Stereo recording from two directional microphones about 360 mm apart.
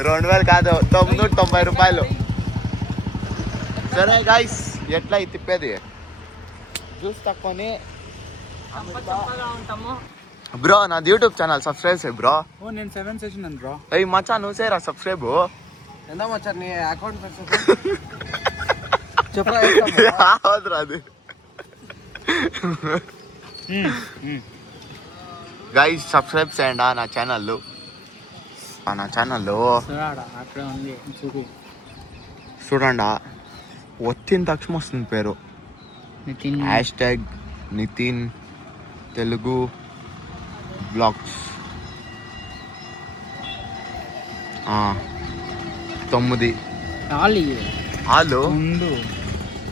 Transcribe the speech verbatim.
రెండు వేలు కాదు తొమ్మిది తొంభై రూపాయలు. సరే గైస్ ఎట్లా తిప్పేది జ్యూస్ తక్కువని బ్రో నాది యూట్యూబ్ ఛానల్ సబ్స్క్రైబ్ చేయి బ్రో. ఓ నేను సెవెన్ చేసినాను బ్రో. ఏయ్ మచ్చా నువ్వు చేయరా సబ్స్క్రైబ్. ఎంత మచ్చా నీ అకౌంట్ చెప్పరా యావద్రా అది. గైస్ సబ్స్క్రైబ్ చేయండి నా ఛానల్లో. నా ఛానల్లో చూడండి వచ్చిన తక్షణం వస్తుంది పేరు hash tag Nitin Telugu blogs. తొమ్మిది ఆలు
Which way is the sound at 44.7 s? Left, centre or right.
Centre.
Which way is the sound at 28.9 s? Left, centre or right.
Centre.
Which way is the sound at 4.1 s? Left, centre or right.
Centre.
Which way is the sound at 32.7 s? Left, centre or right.
Centre.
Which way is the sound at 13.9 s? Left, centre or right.
Centre.